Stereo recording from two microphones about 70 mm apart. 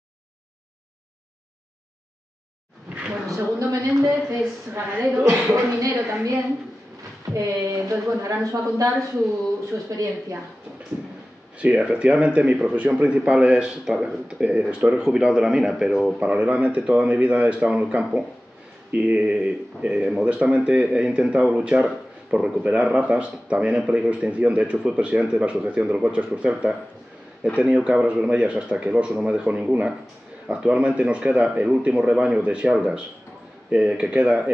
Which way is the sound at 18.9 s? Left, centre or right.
Right.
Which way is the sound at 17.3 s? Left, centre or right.
Centre.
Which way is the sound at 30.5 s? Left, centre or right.
Centre.